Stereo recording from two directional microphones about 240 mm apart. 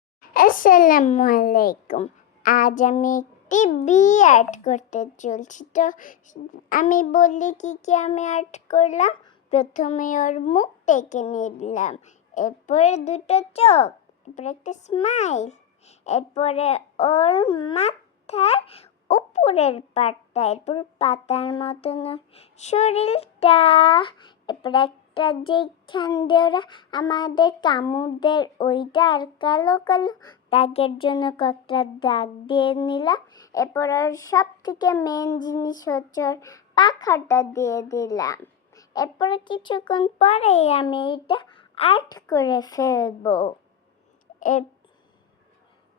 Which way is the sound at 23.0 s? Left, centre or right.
Left.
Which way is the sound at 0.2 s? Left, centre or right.
Left.